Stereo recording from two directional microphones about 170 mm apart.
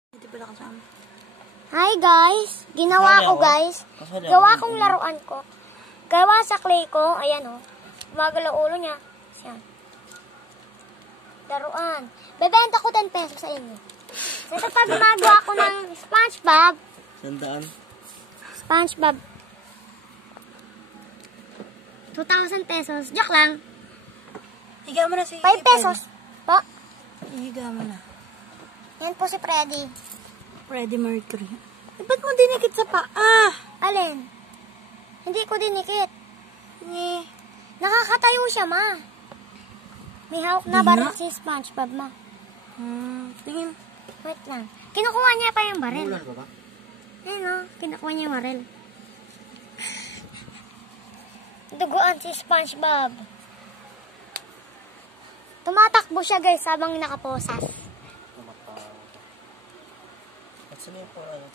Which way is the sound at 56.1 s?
20° left (ahead or behind).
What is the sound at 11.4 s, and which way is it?
Speech, 15° left (ahead or behind).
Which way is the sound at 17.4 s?
40° left (ahead or behind).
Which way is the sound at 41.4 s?
35° right (ahead or behind).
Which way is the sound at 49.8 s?
20° left (ahead or behind).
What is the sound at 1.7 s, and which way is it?
A woman's voice, 20° right (ahead or behind).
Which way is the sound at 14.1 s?
10° left (ahead or behind).